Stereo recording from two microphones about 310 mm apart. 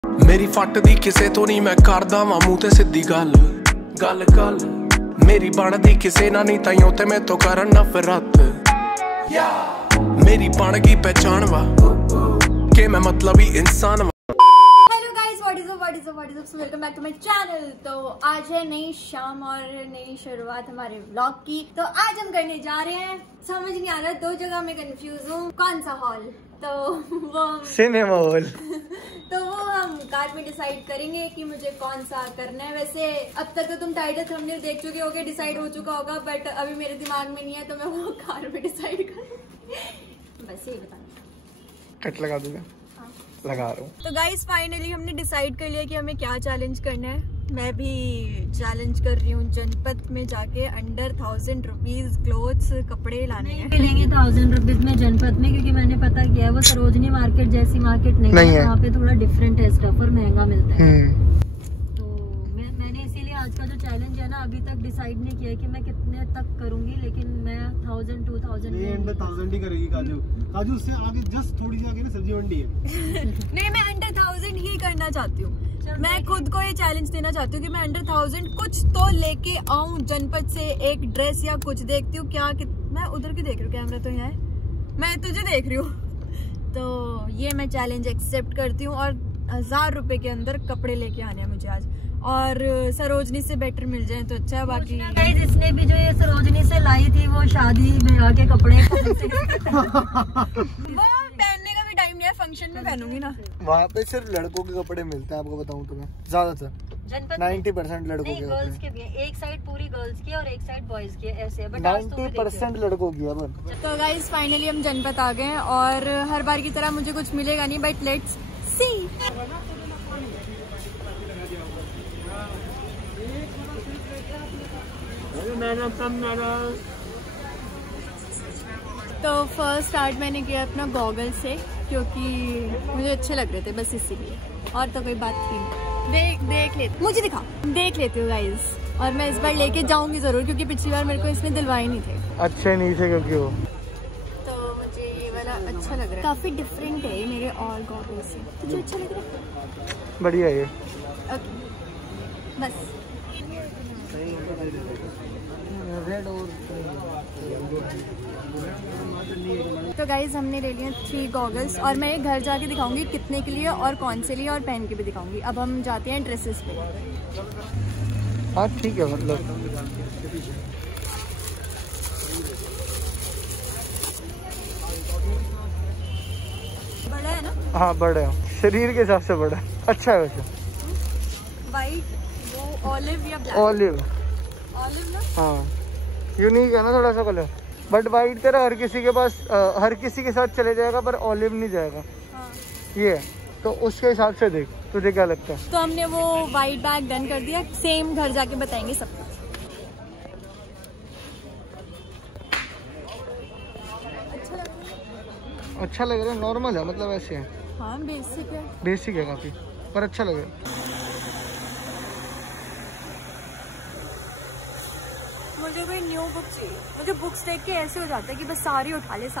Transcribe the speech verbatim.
मेरी फट दी किसे तो नहीं मैं करदा वां मूंह ते सिद्धी गल गल गल मेरी बनदी किसे ना नहीं ताइयों ते मैं तो करन नफरत मेरी बन गई पहचान वा के मैं मतलब ही इंसान वा। Hello guys, what is up what is up what is up welcome back to my channel. तो आज है नई शाम और नई शुरुआत हमारे व्लॉग की। तो आज हम करने जा रहे हैं, समझ नहीं आ रहा, दो जगह में कंफ्यूज हूँ कौन सा हॉल, तो वो सिनेमा हॉल तो वो हम कार में डिसाइड करेंगे कि मुझे कौन सा करना है। वैसे अब तक तो तुम टाइटल थंबनेल देख चुके होगे, डिसाइड हो चुका होगा, बट अभी मेरे दिमाग में नहीं है तो मैं वो कार में डिसाइड करूँगी। बस यही बताना। कट लगा दूंगा, लगा रहा हूँ। तो गाइस फाइनली हमने डिसाइड कर लिया कि हमें क्या चैलेंज करना है। मैं भी चैलेंज कर रही हूँ जनपद में जाके अंडर थाउजेंड रुपीज क्लोथ्स कपड़े लाने हैं। लेंगे थाउजेंड रुपीज में जनपद में, क्योंकि मैंने पता किया है वो सरोजनी मार्केट जैसी मार्केट नहीं, नहीं है, वहाँ पे थोड़ा डिफरेंट है स्टफ और महंगा मिलता है। तो मैं मैंने इसीलिए आज का जो चैलेंज है ना, अभी तक डिसाइड नहीं किया कि मैं कितने तक करूंगी, लेकिन मैं थाउजेंड टू थाउजेंड में थाउजेंड ही करेगी काजू। काजू उससे आगे जस्ट थोड़ी सी आगे ना सब्जी मंडी है। नहीं, मैं अंडर थाउजेंड ही करना चाहती हूँ। मैं खुद को ये चैलेंज देना चाहती हूँ कि मैं अंडर थाउजेंड कुछ तो लेके आऊँ जनपद से, एक ड्रेस या कुछ। देखती हूँ क्या कि... मैं उधर की देख रही हूँ, कैमरा तो यहाँ है, मैं तुझे देख रही हूँ। तो ये मैं चैलेंज एक्सेप्ट करती हूँ और हजार रुपए के अंदर कपड़े लेके आने हैं मुझे आज, और सरोजनी से बेटर मिल जाए तो अच्छा है। बाकी जिसने भी जो ये सरोजनी से लाई थी वो शादी ब्याह के कपड़े वो पहनने का भी टाइम नहीं है, फंक्शन में पहनूंगी ना। वहाँ पे सिर्फ लड़कों के कपड़े मिलते हैं, आपको बताऊँ तो मैं ज्यादातर नब्बे परसेंट लड़कों के गर्ल्स के भी है। एक साइड पूरी गर्ल्स की और एक साइड बॉयज की है, ऐसे बट नब्बे परसेंट लड़कों की है। तो गाइस फाइनली हम जनपद आ गए और हर बार की तरह मुझे कुछ मिलेगा नहीं, बट लेट्स सी। तो फर्स्ट स्टार्ट मैंने किया अपना गॉगल से, क्योंकि मुझे अच्छे लग रहे थे, बस इसीलिए, और तो कोई बात थी। देख देख लेते, मुझे दिखा, देख लेती हूँ गाइस। और मैं इस बार लेके जाऊंगी जरूर, क्योंकि पिछली बार मेरे को इसने दिलवाए नहीं थे, अच्छे नहीं थे क्योंकि वो। तो मुझे ये वाला अच्छा लग रहा है, काफी डिफरेंट है मेरे और गॉगल से। तुझे अच्छा लग रहा है? बढ़िया है ये। ओके बस रेड और तो गाइज हमने ले लिए थ्री गॉगल्स, और मैं ये घर जाके दिखाऊंगी कितने के लिए और कौन से लिए, और पहन के भी दिखाऊंगी। अब हम जाते हैं ड्रेसेस पे। हाँ ठीक है, मतलब बड़ा है ना? हाँ बड़ा है, शरीर के हिसाब से बड़ा है, अच्छा है वैसे। वाइट, वो ऑलिव या ब्लैक? ऑलिव ऑलिव ना? हाँ यूनिक है ना थोड़ा सा कलर, बट वाइट तेरा हर किसी के पास आ, हर किसी के साथ चले जाएगा, पर ऑलिव नहीं जाएगा। हाँ। ये तो उसके हिसाब से देख, तुझे क्या लगता है? तो हमने वो वाइट बैग डन कर दिया, सेम घर जाके बताएंगे सब कुछ। अच्छा लग रहा है? अच्छा लग रहा है, नॉर्मल है, मतलब ऐसे है। हाँ बेसिक है, बेसिक है काफी, पर अच्छा लग रहा है। मुझे कोई न्यू बुक चाहिए। मुझे बुक्स देख के ऐसे हो जाता है कि बस सारी उठा ले।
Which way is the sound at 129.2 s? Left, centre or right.
Centre.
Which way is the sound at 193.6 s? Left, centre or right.
Centre.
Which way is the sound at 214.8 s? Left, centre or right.
Centre.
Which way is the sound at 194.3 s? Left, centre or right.
Centre.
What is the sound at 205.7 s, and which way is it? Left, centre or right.
Speech, centre.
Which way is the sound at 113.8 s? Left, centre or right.
Centre.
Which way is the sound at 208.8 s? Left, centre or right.
Centre.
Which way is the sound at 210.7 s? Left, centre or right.
Centre.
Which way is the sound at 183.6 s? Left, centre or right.
Centre.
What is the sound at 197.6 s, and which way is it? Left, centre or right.
A woman's voice, centre.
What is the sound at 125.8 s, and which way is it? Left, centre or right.
Speech, centre.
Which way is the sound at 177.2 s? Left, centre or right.
Centre.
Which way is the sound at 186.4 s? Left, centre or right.
Centre.